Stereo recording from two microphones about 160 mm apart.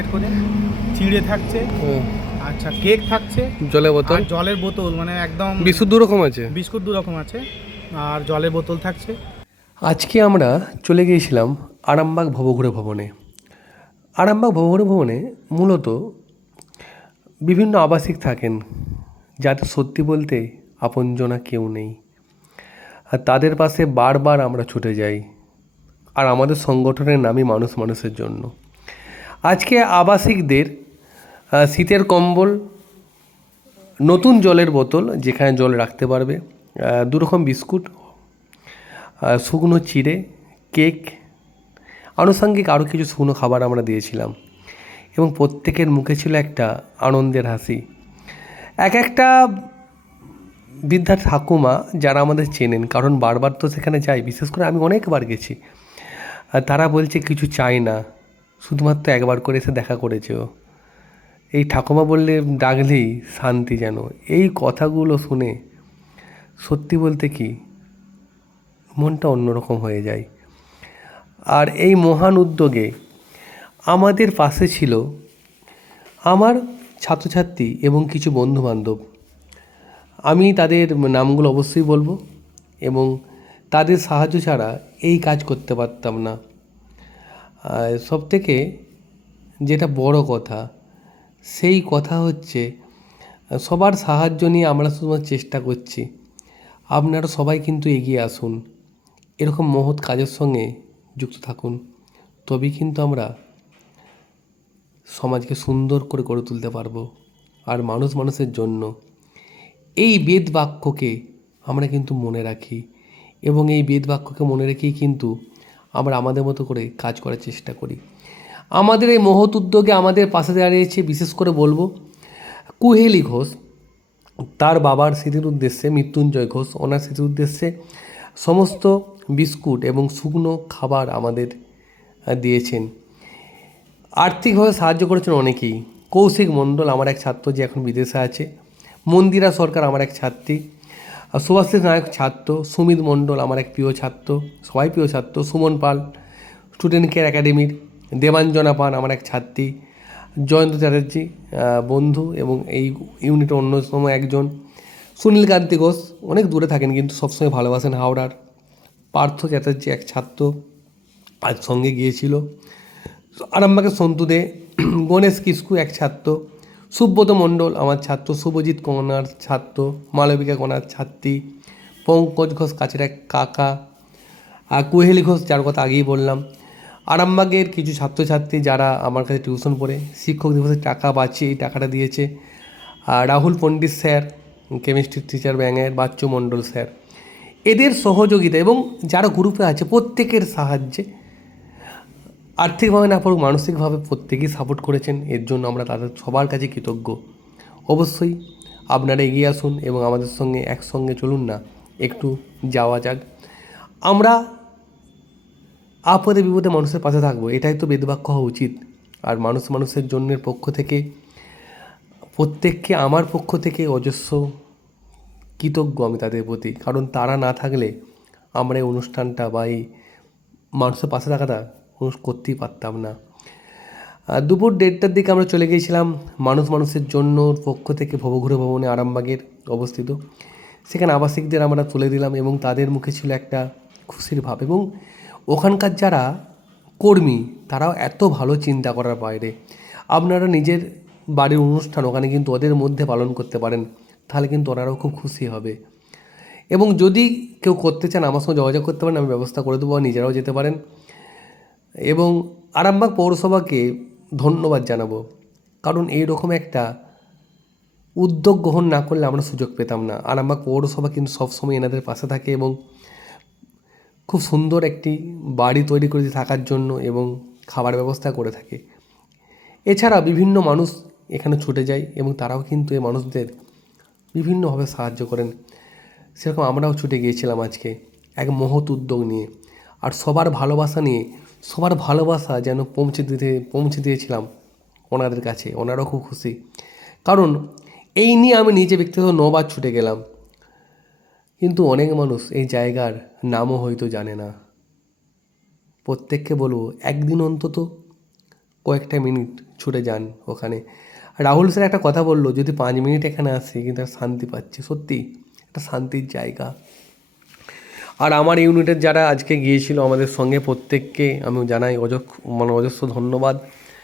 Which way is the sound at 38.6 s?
10° left (ahead or behind).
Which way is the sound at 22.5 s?
10° left (ahead or behind).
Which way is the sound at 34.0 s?
15° left (ahead or behind).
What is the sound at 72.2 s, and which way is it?
Speech, 10° left (ahead or behind).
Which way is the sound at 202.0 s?
15° left (ahead or behind).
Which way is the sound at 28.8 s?
10° left (ahead or behind).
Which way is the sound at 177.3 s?
20° left (ahead or behind).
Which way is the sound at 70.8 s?
15° left (ahead or behind).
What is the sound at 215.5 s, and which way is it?
A man's voice, 20° left (ahead or behind).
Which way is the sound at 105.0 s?
20° left (ahead or behind).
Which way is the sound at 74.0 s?
10° left (ahead or behind).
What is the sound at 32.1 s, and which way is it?
Speech, 5° right (ahead or behind).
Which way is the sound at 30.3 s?
10° left (ahead or behind).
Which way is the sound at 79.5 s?
20° left (ahead or behind).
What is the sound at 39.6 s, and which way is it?
Speech, 5° left (ahead or behind).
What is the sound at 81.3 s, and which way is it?
Speech, 10° left (ahead or behind).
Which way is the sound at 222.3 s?
20° left (ahead or behind).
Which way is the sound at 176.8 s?
15° left (ahead or behind).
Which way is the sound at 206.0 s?
15° left (ahead or behind).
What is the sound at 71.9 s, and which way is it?
Speech, 5° right (ahead or behind).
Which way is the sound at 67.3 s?
15° left (ahead or behind).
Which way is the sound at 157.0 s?
30° left (ahead or behind).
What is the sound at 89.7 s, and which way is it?
Speech, 20° left (ahead or behind).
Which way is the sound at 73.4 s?
10° left (ahead or behind).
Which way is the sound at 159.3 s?
15° left (ahead or behind).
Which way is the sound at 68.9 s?
Centre (ahead or behind).